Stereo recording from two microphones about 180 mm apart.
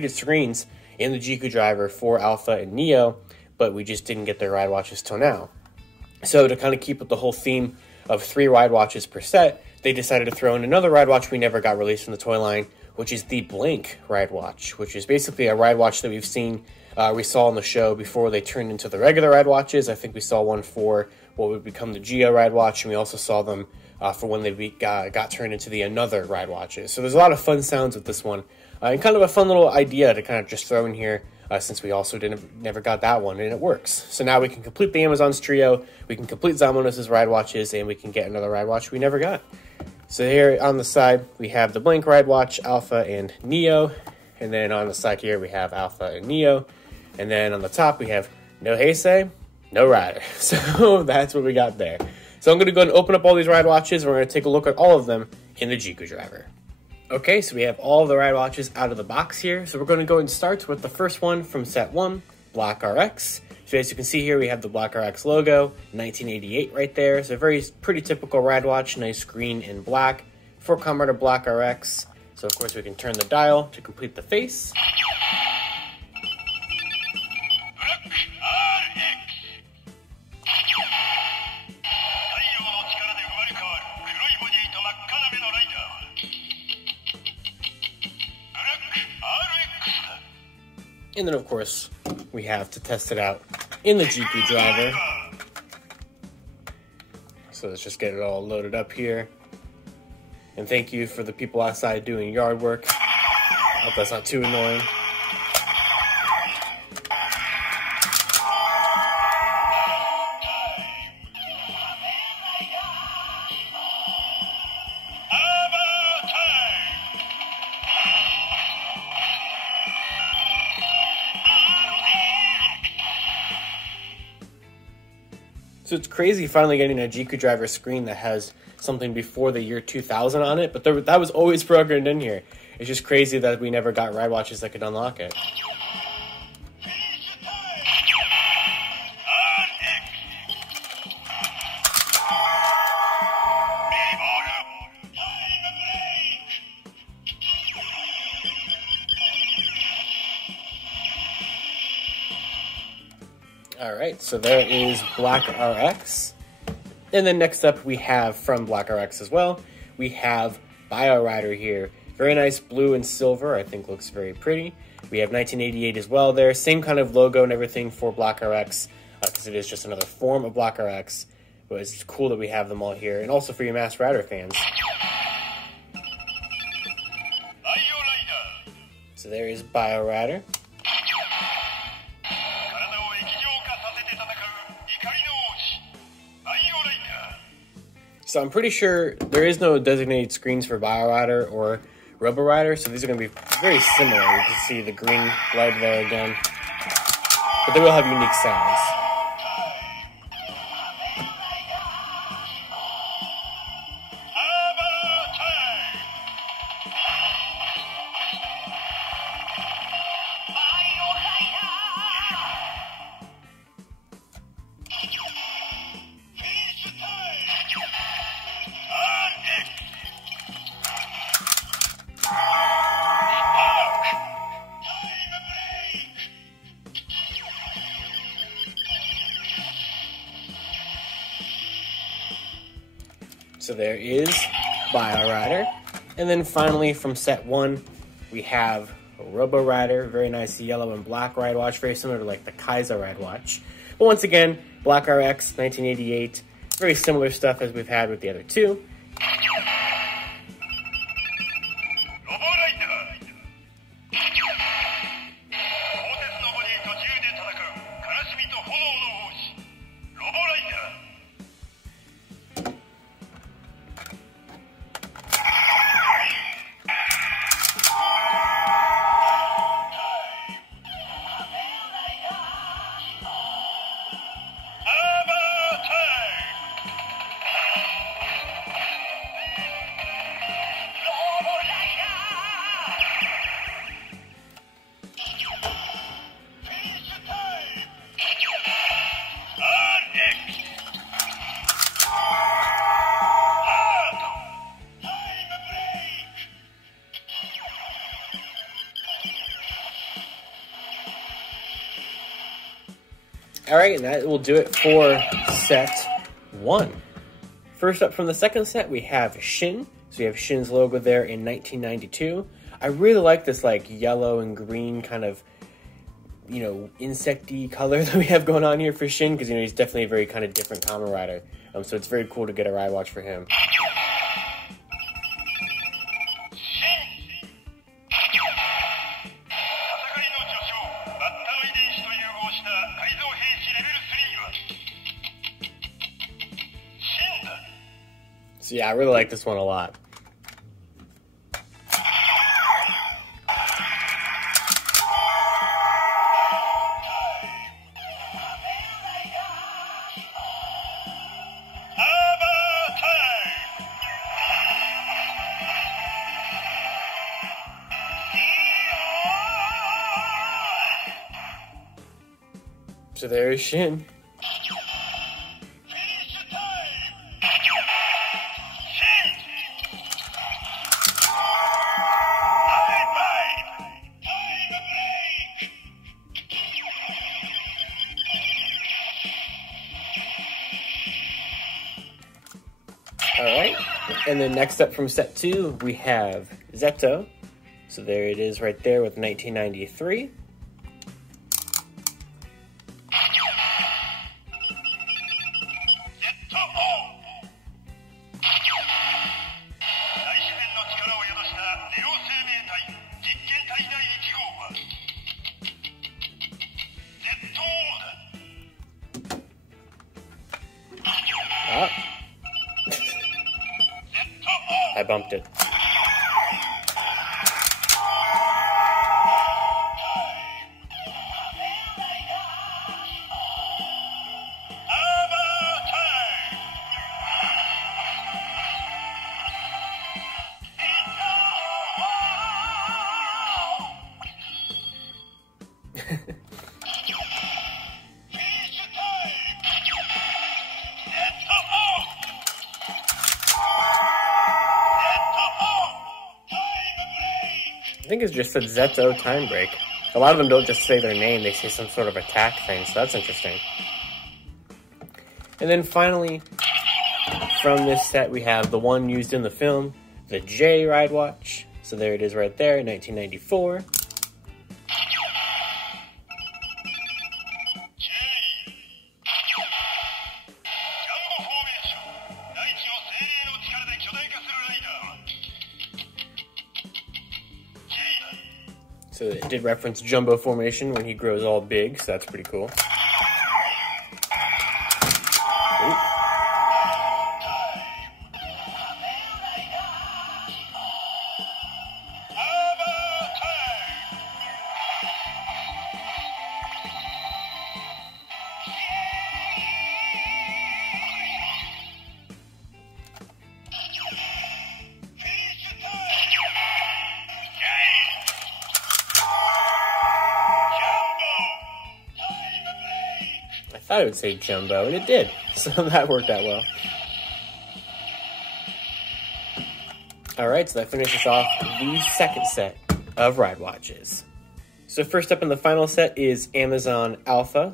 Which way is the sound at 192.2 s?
Centre (ahead or behind).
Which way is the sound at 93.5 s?
10° left (ahead or behind).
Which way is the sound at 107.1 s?
10° left (ahead or behind).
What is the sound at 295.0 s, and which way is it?
Music, 35° left (ahead or behind).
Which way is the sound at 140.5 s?
45° left (ahead or behind).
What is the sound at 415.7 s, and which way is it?
Music, 25° left (ahead or behind).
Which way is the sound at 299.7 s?
35° left (ahead or behind).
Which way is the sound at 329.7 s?
35° left (ahead or behind).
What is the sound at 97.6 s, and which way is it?
Speech, centre (ahead or behind).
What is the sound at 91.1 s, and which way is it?
Speech, 5° left (ahead or behind).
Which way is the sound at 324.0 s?
35° left (ahead or behind).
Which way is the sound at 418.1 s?
20° left (ahead or behind).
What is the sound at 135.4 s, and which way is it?
Music, 30° left (ahead or behind).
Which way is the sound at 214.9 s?
40° left (ahead or behind).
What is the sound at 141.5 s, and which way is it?
Music, centre (ahead or behind).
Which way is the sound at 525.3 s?
5° left (ahead or behind).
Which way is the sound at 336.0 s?
35° left (ahead or behind).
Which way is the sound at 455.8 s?
10° left (ahead or behind).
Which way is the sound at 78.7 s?
25° left (ahead or behind).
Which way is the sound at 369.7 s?
40° left (ahead or behind).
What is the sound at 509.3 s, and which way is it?
Music, 20° left (ahead or behind).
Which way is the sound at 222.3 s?
15° left (ahead or behind).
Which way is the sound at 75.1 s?
30° left (ahead or behind).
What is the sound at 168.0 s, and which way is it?
Speech, 5° left (ahead or behind).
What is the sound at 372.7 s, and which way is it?
Music, centre (ahead or behind).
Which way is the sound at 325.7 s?
35° left (ahead or behind).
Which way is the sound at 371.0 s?
25° left (ahead or behind).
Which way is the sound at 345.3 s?
15° left (ahead or behind).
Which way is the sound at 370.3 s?
10° left (ahead or behind).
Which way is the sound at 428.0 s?
5° right (ahead or behind).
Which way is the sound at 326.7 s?
35° left (ahead or behind).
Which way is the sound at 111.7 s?
25° left (ahead or behind).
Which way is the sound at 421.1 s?
40° left (ahead or behind).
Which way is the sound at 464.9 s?
30° left (ahead or behind).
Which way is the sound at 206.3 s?
30° left (ahead or behind).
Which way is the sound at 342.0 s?
30° left (ahead or behind).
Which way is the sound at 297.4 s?
35° left (ahead or behind).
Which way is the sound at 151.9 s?
30° left (ahead or behind).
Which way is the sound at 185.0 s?
30° left (ahead or behind).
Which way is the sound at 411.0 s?
10° right (ahead or behind).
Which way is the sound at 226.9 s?
25° left (ahead or behind).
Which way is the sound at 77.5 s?
25° left (ahead or behind).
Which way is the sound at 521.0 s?
5° left (ahead or behind).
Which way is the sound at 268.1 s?
10° left (ahead or behind).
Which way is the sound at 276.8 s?
35° left (ahead or behind).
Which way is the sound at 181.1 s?
30° left (ahead or behind).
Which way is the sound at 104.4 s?
20° left (ahead or behind).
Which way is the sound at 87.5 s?
20° left (ahead or behind).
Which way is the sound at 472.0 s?
30° left (ahead or behind).